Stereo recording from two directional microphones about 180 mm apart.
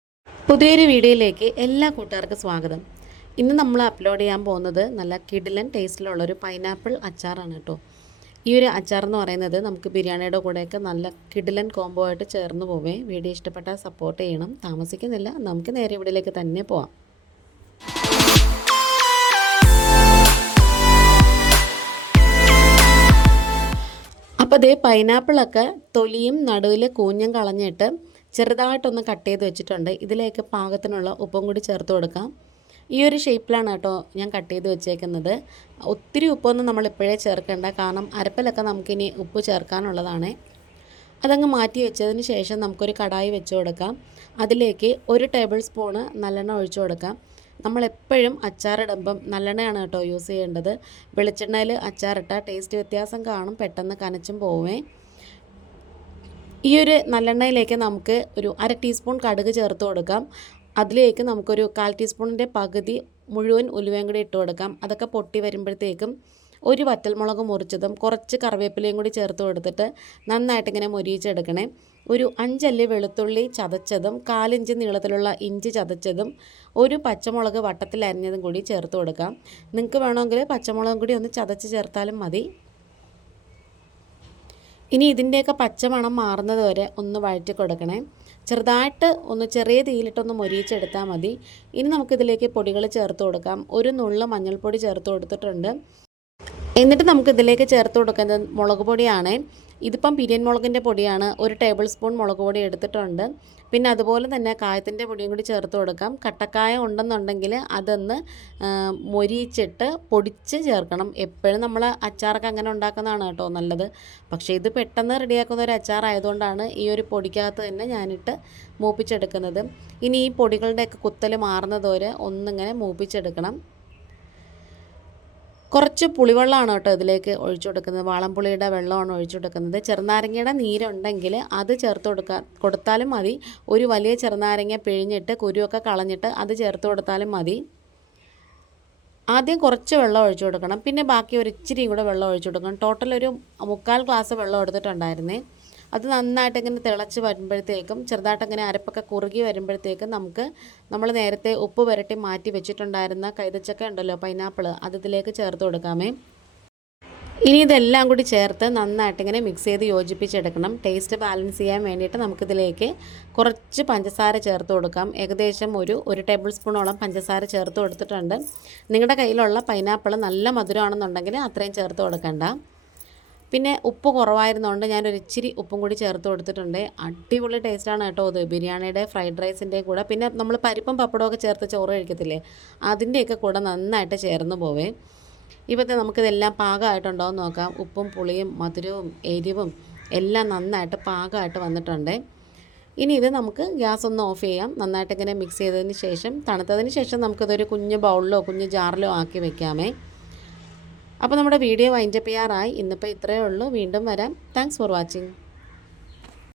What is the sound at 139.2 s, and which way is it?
A woman's voice, 40° right (ahead or behind).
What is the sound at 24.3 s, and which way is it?
Speech, 40° right (ahead or behind).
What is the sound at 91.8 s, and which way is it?
A woman's voice, 35° right (ahead or behind).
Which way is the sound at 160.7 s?
35° right (ahead or behind).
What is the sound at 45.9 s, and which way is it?
A woman's voice, 40° right (ahead or behind).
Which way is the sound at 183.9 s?
35° right (ahead or behind).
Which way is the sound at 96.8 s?
40° right (ahead or behind).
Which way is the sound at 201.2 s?
40° right (ahead or behind).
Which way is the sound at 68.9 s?
30° right (ahead or behind).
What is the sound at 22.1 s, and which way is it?
Music, centre (ahead or behind).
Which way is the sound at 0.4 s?
40° right (ahead or behind).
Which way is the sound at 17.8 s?
Centre (ahead or behind).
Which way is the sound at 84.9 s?
35° right (ahead or behind).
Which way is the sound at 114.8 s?
40° right (ahead or behind).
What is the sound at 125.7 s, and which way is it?
Speech, 40° right (ahead or behind).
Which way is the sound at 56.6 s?
35° right (ahead or behind).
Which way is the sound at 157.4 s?
40° right (ahead or behind).